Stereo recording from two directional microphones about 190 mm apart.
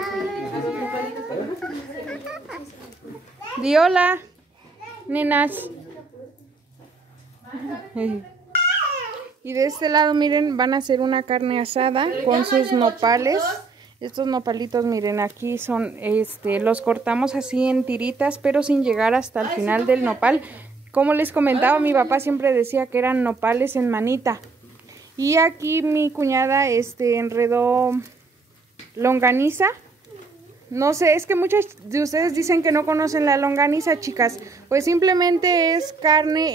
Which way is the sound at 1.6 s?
Centre (ahead or behind).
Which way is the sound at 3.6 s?
Centre (ahead or behind).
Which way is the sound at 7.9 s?
5° right (ahead or behind).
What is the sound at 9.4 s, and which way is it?
A woman's voice, 15° right (ahead or behind).